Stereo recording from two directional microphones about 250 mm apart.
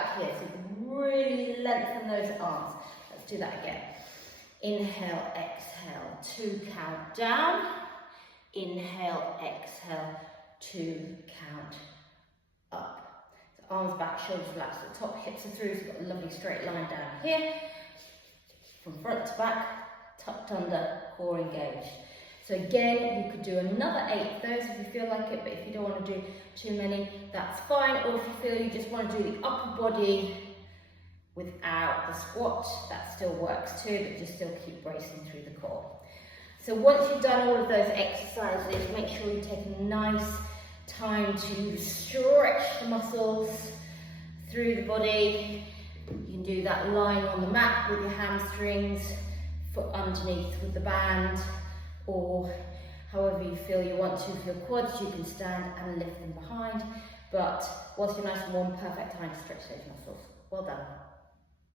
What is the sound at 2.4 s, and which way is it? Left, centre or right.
A man's voice, centre.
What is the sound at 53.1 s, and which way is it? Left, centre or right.
A woman's voice, centre.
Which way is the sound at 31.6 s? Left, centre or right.
Centre.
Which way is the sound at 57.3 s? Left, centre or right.
Centre.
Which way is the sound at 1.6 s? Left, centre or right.
Centre.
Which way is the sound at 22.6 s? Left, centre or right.
Centre.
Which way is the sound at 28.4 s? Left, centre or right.
Centre.